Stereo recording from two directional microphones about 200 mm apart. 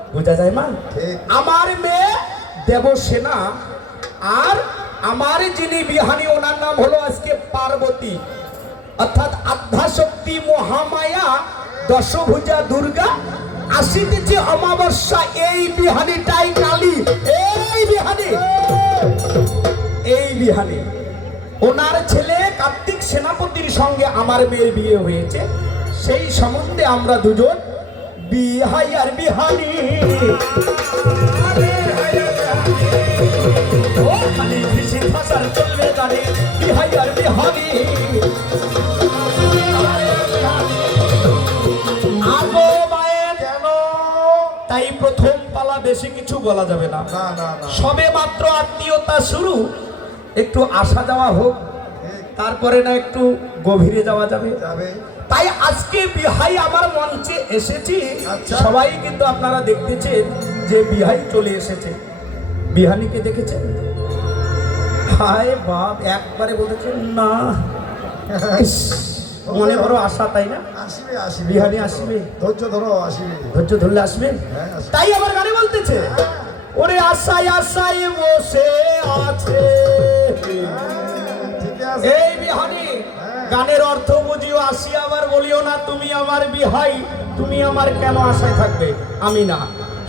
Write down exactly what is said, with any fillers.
বোঝা যায় মা? আমার মেয়ে দেবসেনা আর আমার যিনি বিহানি ওনার নাম হলো আজকে পার্বতী, অর্থাৎ আদ্যাশক্তি মহামায়া দশভুজা দুর্গা। আসিতেছে অমাবস্যা, এই বিহানিটাই কালী, এই বিহানি এই বিহানি ওনার ছেলে কার্তিক সেনাপতির সঙ্গে আমার মেয়ের বিয়ে হয়েছে। সেই সম্বন্ধে আমরা দুজন বিহাই আর বিহানি ও খালি কৃষি ভাষার চলবে জানে বিহাই আর বিহানি। আগো মায়ের কেন তাই প্রথম পালা বেশি কিছু বলা যাবে না, সবে মাত্র আত্মীয়তা শুরু, একটু আসা যাওয়া হোক, তারপরে না একটু গভীরে যাওয়া যাবে। তাই আজকে বিহাই আমার মঞ্চে এসেছি। সবাই কিন্তু আপনারা দেখতেছেন যে বিহাই চলে এসেছে। বিহানিকে দেখেছেন? হায় বাপ, একবারে বলতেছেন না, মনে বড় আশা, তাই না? আসবে আসবে বিহানি আসবে, ধৈর্য ধরো, আসবে, ধৈর্য ধরলে আসবে। তাই আমার গানে বলতেছে ওরে আশায় আশায় বসে আছে। এই বিহানি গানের অর্থ বুঝিও, আসি আবার বলিও না তুমি আমার বিহাই, তুমি আমার কেন আশায় থাকবে? আমি না,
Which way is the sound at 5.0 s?
15° left (ahead or behind).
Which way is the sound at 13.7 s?
15° left (ahead or behind).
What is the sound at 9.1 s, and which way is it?
A man's voice, 15° left (ahead or behind).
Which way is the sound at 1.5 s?
15° right (ahead or behind).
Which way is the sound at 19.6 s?
15° left (ahead or behind).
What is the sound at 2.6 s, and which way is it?
A man's voice, 15° left (ahead or behind).